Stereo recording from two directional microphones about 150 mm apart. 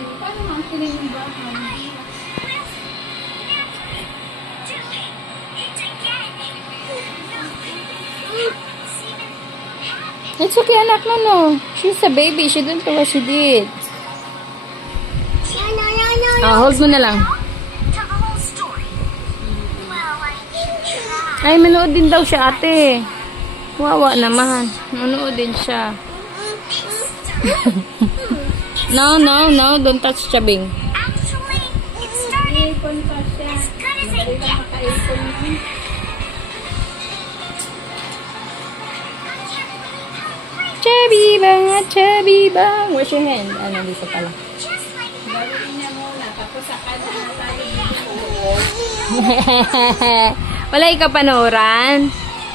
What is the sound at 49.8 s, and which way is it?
Speech, 25° right (ahead or behind).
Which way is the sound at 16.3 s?
25° right (ahead or behind).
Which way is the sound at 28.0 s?
35° right (ahead or behind).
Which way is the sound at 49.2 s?
40° right (ahead or behind).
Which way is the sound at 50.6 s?
Centre (ahead or behind).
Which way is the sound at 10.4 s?
20° right (ahead or behind).